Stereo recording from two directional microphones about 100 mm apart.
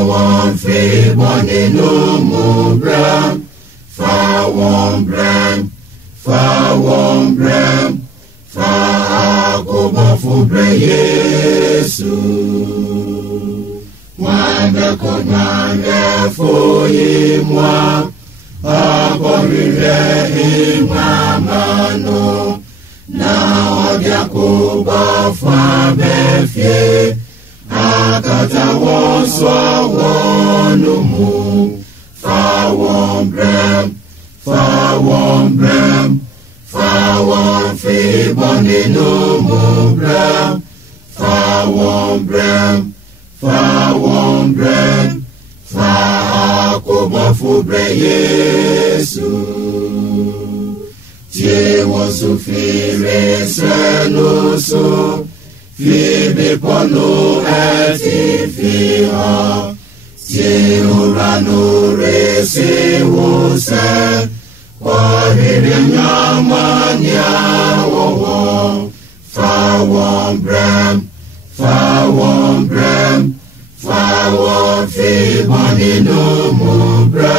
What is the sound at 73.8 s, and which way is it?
Chant, 25° right (ahead or behind).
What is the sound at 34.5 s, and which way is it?
Chant, 30° right (ahead or behind).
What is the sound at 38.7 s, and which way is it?
Chant, 25° right (ahead or behind).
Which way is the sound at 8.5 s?
25° right (ahead or behind).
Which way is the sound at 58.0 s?
20° right (ahead or behind).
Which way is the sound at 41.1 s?
25° right (ahead or behind).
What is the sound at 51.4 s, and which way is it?
Chant, 25° right (ahead or behind).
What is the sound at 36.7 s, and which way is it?
Music, 20° right (ahead or behind).